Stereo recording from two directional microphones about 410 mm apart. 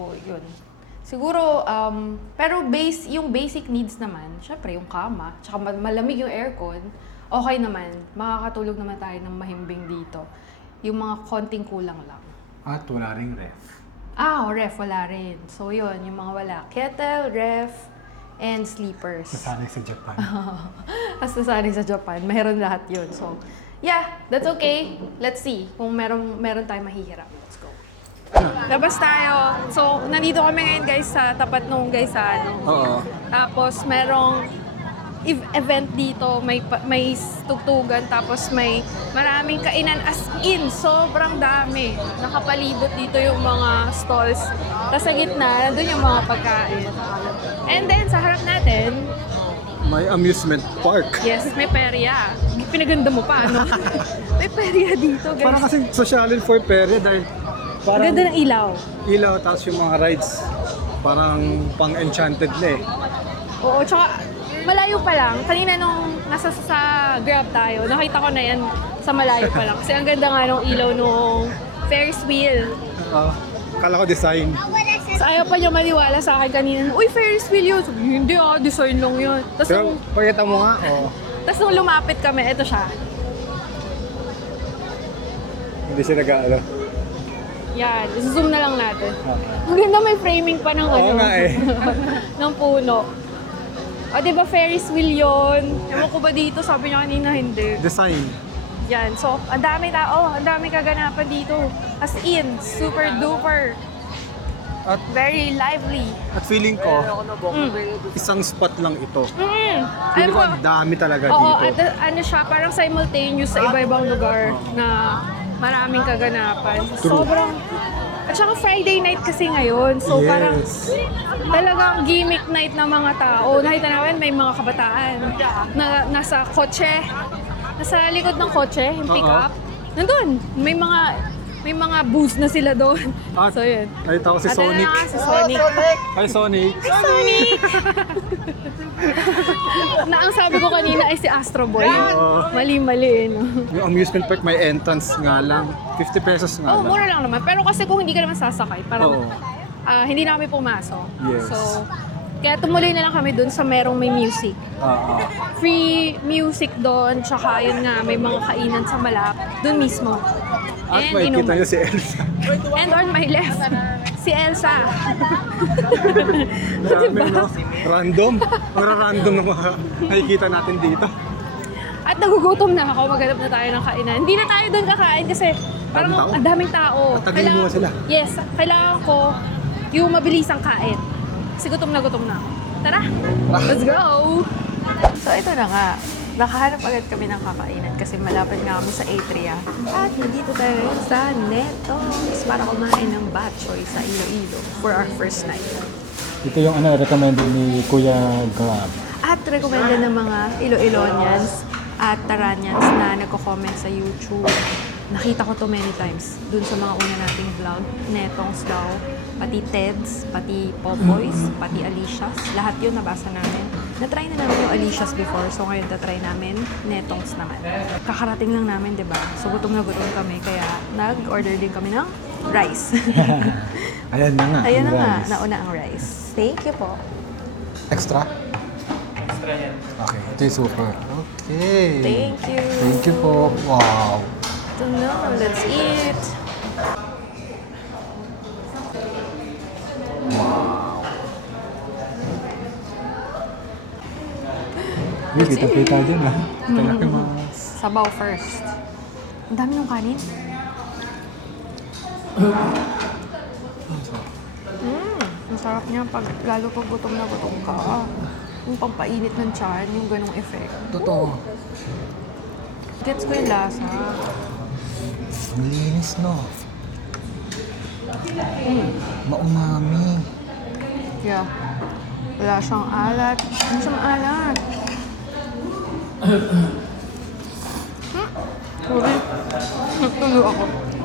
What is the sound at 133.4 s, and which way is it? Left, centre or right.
Speech, right.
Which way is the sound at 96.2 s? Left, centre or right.
Left.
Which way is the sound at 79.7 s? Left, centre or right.
Right.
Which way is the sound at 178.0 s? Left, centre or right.
Centre.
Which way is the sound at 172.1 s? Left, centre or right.
Centre.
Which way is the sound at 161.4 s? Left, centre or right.
Right.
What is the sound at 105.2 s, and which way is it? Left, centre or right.
Speech, left.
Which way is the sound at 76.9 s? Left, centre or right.
Left.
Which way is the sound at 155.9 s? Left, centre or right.
Centre.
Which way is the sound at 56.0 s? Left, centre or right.
Right.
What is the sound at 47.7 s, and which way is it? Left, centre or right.
Music, left.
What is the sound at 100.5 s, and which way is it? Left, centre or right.
Speech, left.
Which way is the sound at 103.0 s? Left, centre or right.
Left.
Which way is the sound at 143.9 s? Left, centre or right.
Right.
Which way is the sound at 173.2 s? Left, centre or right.
Left.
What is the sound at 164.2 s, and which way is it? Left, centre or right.
A woman's voice, left.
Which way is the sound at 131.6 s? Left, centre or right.
Left.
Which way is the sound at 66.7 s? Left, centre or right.
Left.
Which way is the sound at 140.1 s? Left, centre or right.
Left.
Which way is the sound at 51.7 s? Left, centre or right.
Left.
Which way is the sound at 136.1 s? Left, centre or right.
Right.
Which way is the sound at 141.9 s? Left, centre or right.
Right.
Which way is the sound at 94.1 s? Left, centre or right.
Centre.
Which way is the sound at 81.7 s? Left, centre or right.
Left.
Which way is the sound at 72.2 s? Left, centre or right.
Left.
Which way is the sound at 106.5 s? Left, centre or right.
Right.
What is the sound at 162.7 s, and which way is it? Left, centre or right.
A woman's voice, left.